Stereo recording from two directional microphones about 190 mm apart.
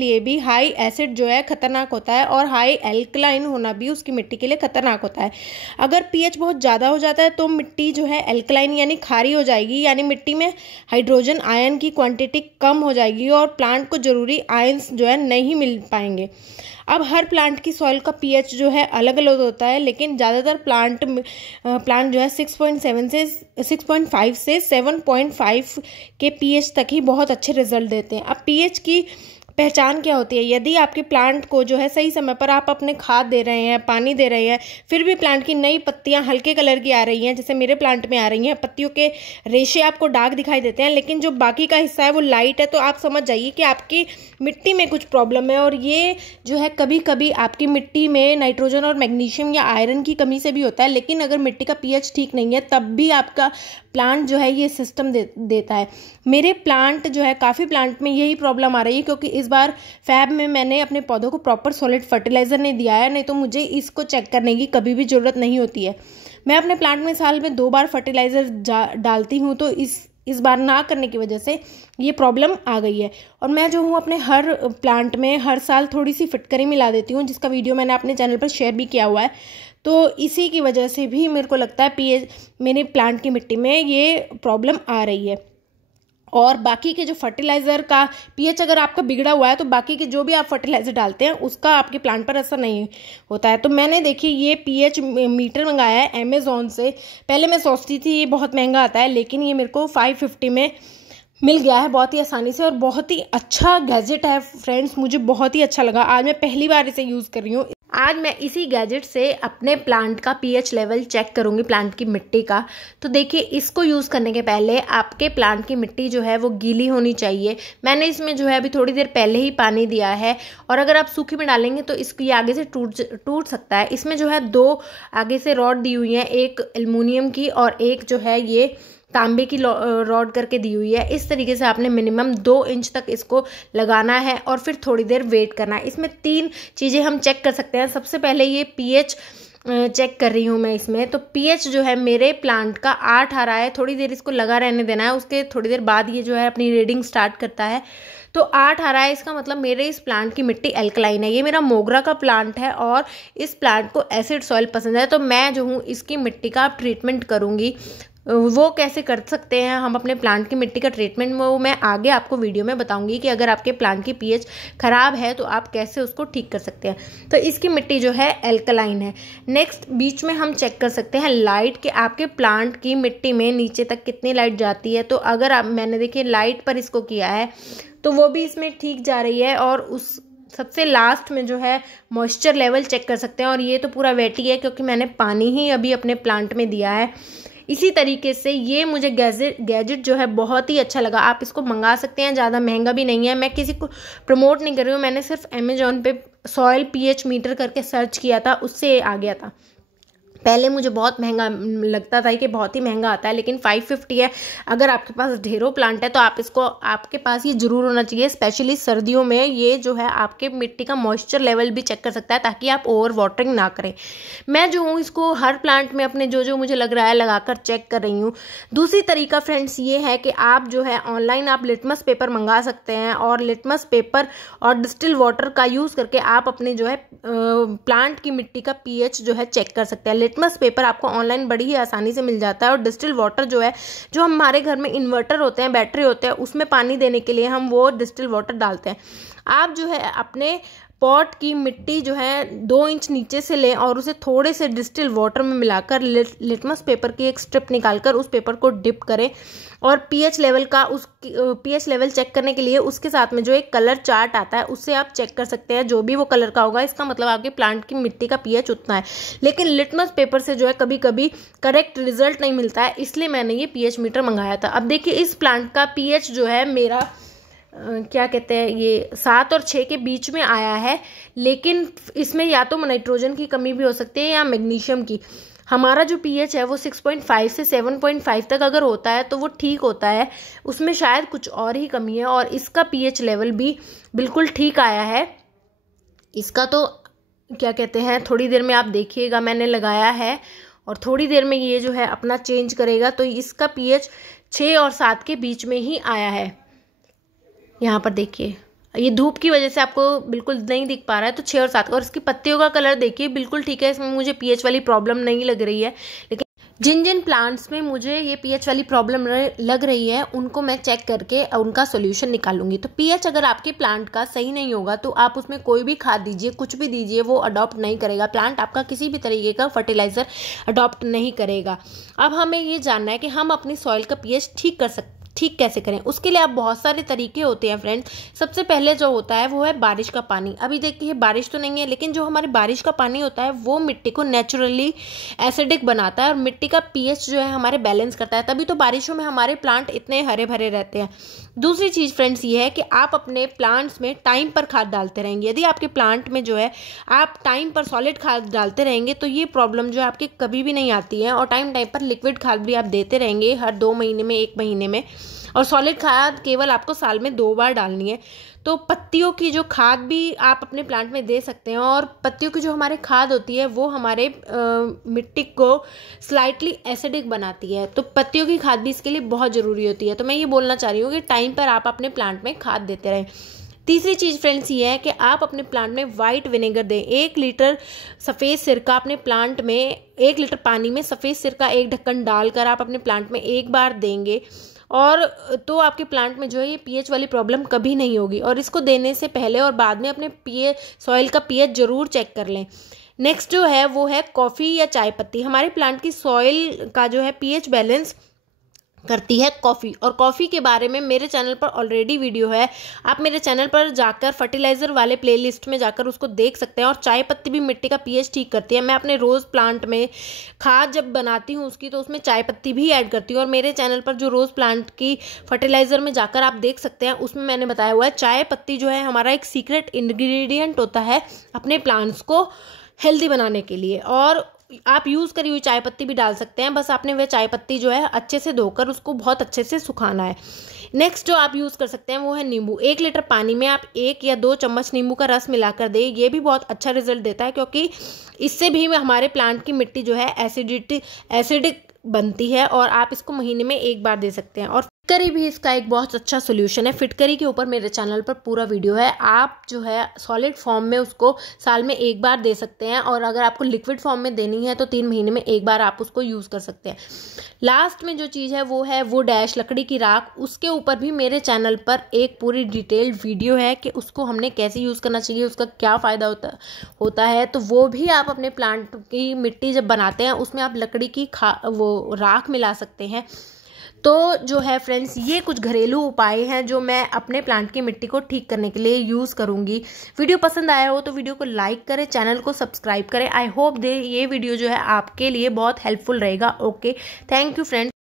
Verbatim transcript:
लिए भी high acid जो है खतरनाक होता है और हाई एल्कलाइन होना भी उसकी मिट्टी के लिए खतरनाक होता है। अगर पीएच बहुत ज़्यादा हो जाता है तो मिट्टी जो है एल्कलाइन यानी खारी हो जाएगी, यानी मिट्टी में हाइड्रोजन आयन की क्वांटिटी कम हो जाएगी और प्लांट को ज़रूरी आयन्स जो है नहीं मिल पाएंगे। अब हर प्लांट की सॉइल का पीएच जो है अलग अलग होता है, लेकिन ज़्यादातर प्लांट प्लांट जो है सिक्स पॉइंट सेवन से सिक्स पॉइंट फाइव से सेवन पॉइंट फाइव के पीएच तक ही बहुत अच्छे रिजल्ट देते हैं। अब पीएच की पहचान क्या होती है? यदि आपके प्लांट को जो है सही समय पर आप अपने खाद दे रहे हैं, पानी दे रहे हैं, फिर भी प्लांट की नई पत्तियां हल्के कलर की आ रही हैं, जैसे मेरे प्लांट में आ रही हैं, पत्तियों के रेशे आपको डार्क दिखाई देते हैं लेकिन जो बाकी का हिस्सा है वो लाइट है, तो आप समझ जाइए कि आपकी मिट्टी में कुछ प्रॉब्लम है। और ये जो है कभी कभी आपकी मिट्टी में नाइट्रोजन और मैग्नीशियम या आयरन की कमी से भी होता है, लेकिन अगर मिट्टी का पीएच ठीक नहीं है तब भी आपका प्लांट जो है ये सिस्टम दे, देता है। मेरे प्लांट जो है काफ़ी प्लांट में यही प्रॉब्लम आ रही है, क्योंकि इस बार फैब में मैंने अपने पौधों को प्रॉपर सॉलिड फर्टिलाइजर नहीं दिया है, नहीं तो मुझे इसको चेक करने की कभी भी ज़रूरत नहीं होती है। मैं अपने प्लांट में साल में दो बार फर्टिलाइजर डालती हूँ, तो इस इस बार ना करने की वजह से ये प्रॉब्लम आ गई है। और मैं जो हूँ अपने हर प्लांट में हर साल थोड़ी सी फिटकरी मिला देती हूँ, जिसका वीडियो मैंने अपने चैनल पर शेयर भी किया हुआ है। तो इसी की वजह से भी मेरे को लगता है पीएच मेरे प्लांट की मिट्टी में ये प्रॉब्लम आ रही है। और बाकी के जो फर्टिलाइज़र का पीएच अगर आपका बिगड़ा हुआ है तो बाकी के जो भी आप फर्टिलाइज़र डालते हैं उसका आपके प्लांट पर असर नहीं होता है। तो मैंने देखिए ये पीएच मीटर मंगाया है अमेज़ॉन से। पहले मैं सोचती थी ये बहुत महंगा आता है, लेकिन ये मेरे को फाइव फिफ्टी में मिल गया है बहुत ही आसानी से और बहुत ही अच्छा गैजेट है फ्रेंड्स, मुझे बहुत ही अच्छा लगा। आज मैं पहली बार इसे यूज़ कर रही हूँ। आज मैं इसी गैजेट से अपने प्लांट का पीएच लेवल चेक करूंगी, प्लांट की मिट्टी का। तो देखिए इसको यूज़ करने के पहले आपके प्लांट की मिट्टी जो है वो गीली होनी चाहिए। मैंने इसमें जो है अभी थोड़ी देर पहले ही पानी दिया है, और अगर आप सूखी में डालेंगे तो इसको ये आगे से टूट टूट सकता है। इसमें जो है दो आगे से रॉड दी हुई हैं, एक एल्युमिनियम की और एक जो है ये तांबे की रॉड करके दी हुई है। इस तरीके से आपने मिनिमम दो इंच तक इसको लगाना है और फिर थोड़ी देर वेट करना है। इसमें तीन चीज़ें हम चेक कर सकते हैं। सबसे पहले ये पीएच चेक कर रही हूँ मैं इसमें, तो पीएच जो है मेरे प्लांट का आठ आ रहा है। थोड़ी देर इसको लगा रहने देना है, उसके थोड़ी देर बाद ये जो है अपनी रीडिंग स्टार्ट करता है। तो आठ आ रहा है, इसका मतलब मेरे इस प्लांट की मिट्टी एल्कलाइन है। ये मेरा मोगरा का प्लांट है और इस प्लांट को एसिड सॉइल पसंद है, तो मैं जो हूँ इसकी मिट्टी का ट्रीटमेंट करूँगी। वो कैसे कर सकते हैं हम अपने प्लांट की मिट्टी का ट्रीटमेंट, वो मैं आगे आपको वीडियो में बताऊंगी कि अगर आपके प्लांट की पीएच खराब है तो आप कैसे उसको ठीक कर सकते हैं। तो इसकी मिट्टी जो है एल्कलाइन है। नेक्स्ट बीच में हम चेक कर सकते हैं लाइट कि आपके प्लांट की मिट्टी में नीचे तक कितनी लाइट जाती है। तो अगर आप मैंने देखिए लाइट पर इसको किया है तो वो भी इसमें ठीक जा रही है। और उस सबसे लास्ट में जो है मॉइस्चर लेवल चेक कर सकते हैं, और ये तो पूरा वेटी है क्योंकि मैंने पानी ही अभी अपने प्लांट में दिया है। इसी तरीके से ये मुझे गैजेट गैजेट जो है बहुत ही अच्छा लगा। आप इसको मंगा सकते हैं, ज़्यादा महंगा भी नहीं है। मैं किसी को प्रमोट नहीं कर रही हूँ, मैंने सिर्फ अमेज़ॉन पे सॉइल पीएच मीटर करके सर्च किया था, उससे आ गया था। पहले मुझे बहुत महंगा लगता था कि बहुत ही महंगा आता है, लेकिन फाइव फिफ्टी है। अगर आपके पास ढेरों प्लांट है तो आप इसको आपके पास ये ज़रूर होना चाहिए। स्पेशली सर्दियों में ये जो है आपके मिट्टी का मॉइस्चर लेवल भी चेक कर सकता है, ताकि आप ओवर वाटरिंग ना करें। मैं जो हूँ इसको हर प्लांट में अपने जो जो मुझे लग रहा है लगाकर चेक कर रही हूँ। दूसरी तरीका फ्रेंड्स ये है कि आप जो है ऑनलाइन आप लिटमस पेपर मंगा सकते हैं, और लिटमस पेपर और डिस्टिल वाटर का यूज़ करके आप अपने जो है प्लांट की मिट्टी का पीएच जो है चेक कर सकते हैं। लिटमस पेपर आपको ऑनलाइन बड़ी ही आसानी से मिल जाता है, और डिस्टिल वाटर जो है जो हमारे घर में इन्वर्टर होते हैं, बैटरी होते हैं, उसमें पानी देने के लिए हम वो डिस्टिल वाटर डालते हैं। आप जो है अपने पॉट की मिट्टी जो है दो इंच नीचे से लें और उसे थोड़े से डिस्टिल वाटर में मिलाकर लिटमस पेपर की एक स्ट्रिप निकालकर उस पेपर को डिप करें, और पीएच लेवल का उस पीएच लेवल चेक करने के लिए उसके साथ में जो एक कलर चार्ट आता है उससे आप चेक कर सकते हैं, जो भी वो कलर का होगा इसका मतलब आपके प्लांट की मिट्टी का पीएच उतना है। लेकिन लिटमस पेपर से जो है कभी कभी करेक्ट रिजल्ट नहीं मिलता है, इसलिए मैंने ये पीएच मीटर मंगाया था। अब देखिए इस प्लांट का पीएच जो है मेरा आ, क्या कहते हैं ये सात और छः के बीच में आया है, लेकिन इसमें या तो नाइट्रोजन की कमी भी हो सकती है या मैग्नीशियम की। हमारा जो पीएच है वो सिक्स पॉइंट फाइव से सेवन पॉइंट फाइव तक अगर होता है तो वो ठीक होता है, उसमें शायद कुछ और ही कमी है। और इसका पीएच लेवल भी बिल्कुल ठीक आया है। इसका तो क्या कहते हैं थोड़ी देर में आप देखिएगा, मैंने लगाया है और थोड़ी देर में ये जो है अपना चेंज करेगा, तो इसका पीएच छः और सात के बीच में ही आया है। यहाँ पर देखिए ये धूप की वजह से आपको बिल्कुल नहीं दिख पा रहा है, तो छः और सात का। और इसकी पत्तियों का कलर देखिए बिल्कुल ठीक है, इसमें मुझे पीएच वाली प्रॉब्लम नहीं लग रही है। लेकिन जिन जिन प्लांट्स में मुझे ये पीएच वाली प्रॉब्लम लग रही है उनको मैं चेक करके उनका सॉल्यूशन निकालूंगी। तो पीएच अगर आपके प्लांट का सही नहीं होगा तो आप उसमें कोई भी खाद दीजिए, कुछ भी दीजिए, वो अडॉप्ट नहीं करेगा। प्लांट आपका किसी भी तरीके का फर्टिलाइजर अडॉप्ट नहीं करेगा। अब हमें ये जानना है कि हम अपनी सॉइल का पीएच ठीक कर सकते ठीक कैसे करें। उसके लिए आप बहुत सारे तरीके होते हैं फ्रेंड्स। सबसे पहले जो होता है वो है बारिश का पानी। अभी देखिए बारिश तो नहीं है, लेकिन जो हमारी बारिश का पानी होता है वो मिट्टी को नेचुरली एसिडिक बनाता है और मिट्टी का पीएच जो है हमारे बैलेंस करता है, तभी तो बारिशों में हमारे प्लांट इतने हरे भरे रहते हैं। दूसरी चीज़ फ्रेंड्स ये है कि आप अपने प्लांट्स में टाइम पर खाद डालते रहेंगे। यदि आपके प्लांट में जो है आप टाइम पर सॉलिड खाद डालते रहेंगे तो ये प्रॉब्लम जो है आपकी कभी भी नहीं आती है। और टाइम टाइम पर लिक्विड खाद भी आप देते रहेंगे, हर दो महीने में, एक महीने में। और सॉलिड खाद केवल आपको साल में दो बार डालनी है। तो पत्तियों की जो खाद भी आप अपने प्लांट में दे सकते हैं। और पत्तियों की जो हमारे खाद होती है वो हमारे आ, मिट्टी को स्लाइटली एसिडिक बनाती है, तो पत्तियों की खाद भी इसके लिए बहुत ज़रूरी होती है। तो मैं ये बोलना चाह रही हूँ कि टाइम पर आप अपने प्लांट में खाद देते रहें। तीसरी चीज़ फ्रेंड्स ये है कि आप अपने प्लांट में वाइट विनेगर दें। एक लीटर सफ़ेद सिरका अपने प्लांट में, एक लीटर पानी में सफ़ेद सिरका एक ढक्कन डालकर आप अपने प्लांट में एक बार देंगे और तो आपके प्लांट में जो है ये पीएच वाली प्रॉब्लम कभी नहीं होगी। और इसको देने से पहले और बाद में अपने पीएच सॉइल का पीएच ज़रूर चेक कर लें। नेक्स्ट जो है वो है कॉफ़ी या चाय पत्ती। हमारे प्लांट की सॉइल का जो है पीएच बैलेंस करती है कॉफ़ी। और कॉफ़ी के बारे में मेरे चैनल पर ऑलरेडी वीडियो है, आप मेरे चैनल पर जाकर फर्टिलाइज़र वाले प्लेलिस्ट में जाकर उसको देख सकते हैं। और चाय पत्ती भी मिट्टी का पीएच ठीक करती है। मैं अपने रोज़ प्लांट में खाद जब बनाती हूँ उसकी, तो उसमें चाय पत्ती भी ऐड करती हूँ। और मेरे चैनल पर जो रोज़ प्लांट की फर्टिलाइज़र में जाकर आप देख सकते हैं, उसमें मैंने बताया हुआ है चाय पत्ती जो है हमारा एक सीक्रेट इन्ग्रीडियंट होता है अपने प्लांट्स को हेल्दी बनाने के लिए। और आप यूज़ करी हुई चाय पत्ती भी डाल सकते हैं, बस आपने वह चाय पत्ती जो है अच्छे से धोकर उसको बहुत अच्छे से सुखाना है। नेक्स्ट जो आप यूज़ कर सकते हैं वो है नींबू। एक लीटर पानी में आप एक या दो चम्मच नींबू का रस मिलाकर दें। ये भी बहुत अच्छा रिजल्ट देता है, क्योंकि इससे भी हमारे प्लांट की मिट्टी जो है एसिडिटी एसिडिक बनती है। और आप इसको महीने में एक बार दे सकते हैं। और फिटकरी भी इसका एक बहुत अच्छा सोल्यूशन है। फिटकरी के ऊपर मेरे चैनल पर पूरा वीडियो है, आप जो है सॉलिड फॉर्म में उसको साल में एक बार दे सकते हैं। और अगर आपको लिक्विड फॉर्म में देनी है तो तीन महीने में एक बार आप उसको यूज़ कर सकते हैं। लास्ट में जो चीज़ है वो है वो डैश लकड़ी की राख। उसके ऊपर भी मेरे चैनल पर एक पूरी डिटेल्ड वीडियो है कि उसको हमने कैसे यूज़ करना चाहिए, उसका क्या फ़ायदा होता होता है। तो वो भी आप अपने प्लांट की मिट्टी जब बनाते हैं उसमें आप लकड़ी की खा वो राख मिला सकते हैं। तो जो है फ्रेंड्स ये कुछ घरेलू उपाय हैं जो मैं अपने प्लांट की मिट्टी को ठीक करने के लिए यूज़ करूँगी। वीडियो पसंद आया हो तो वीडियो को लाइक करें, चैनल को सब्सक्राइब करें। आई होप दे ये वीडियो जो है आपके लिए बहुत हेल्पफुल रहेगा। Okay, thank you friends.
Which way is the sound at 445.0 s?
20° right (ahead or behind).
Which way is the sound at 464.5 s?
30° right (ahead or behind).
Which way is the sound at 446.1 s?
35° right (ahead or behind).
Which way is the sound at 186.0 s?
5° right (ahead or behind).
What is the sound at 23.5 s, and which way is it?
A woman's voice, 25° right (ahead or behind).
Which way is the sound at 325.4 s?
30° right (ahead or behind).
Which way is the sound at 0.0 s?
30° right (ahead or behind).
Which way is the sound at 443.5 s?
35° right (ahead or behind).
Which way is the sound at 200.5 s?
10° right (ahead or behind).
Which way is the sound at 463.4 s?
40° right (ahead or behind).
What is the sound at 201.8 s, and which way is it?
Speech, 10° right (ahead or behind).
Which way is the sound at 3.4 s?
15° right (ahead or behind).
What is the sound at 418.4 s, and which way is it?
A woman's voice, 30° right (ahead or behind).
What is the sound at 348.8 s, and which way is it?
A woman's voice, 35° right (ahead or behind).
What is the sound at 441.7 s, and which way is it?
Speech, 35° right (ahead or behind).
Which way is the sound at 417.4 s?
25° right (ahead or behind).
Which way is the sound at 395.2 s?
35° right (ahead or behind).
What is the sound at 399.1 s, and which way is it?
Speech, 35° right (ahead or behind).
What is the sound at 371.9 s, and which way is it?
A woman's voice, 25° right (ahead or behind).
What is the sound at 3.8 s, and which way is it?
A woman's voice, 30° right (ahead or behind).